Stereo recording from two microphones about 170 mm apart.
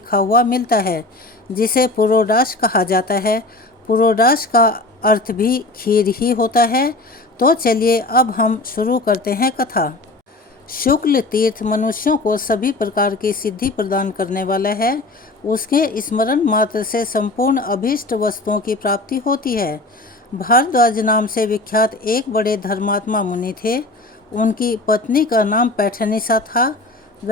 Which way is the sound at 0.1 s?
60° left (ahead or behind).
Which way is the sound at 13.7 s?
55° left (ahead or behind).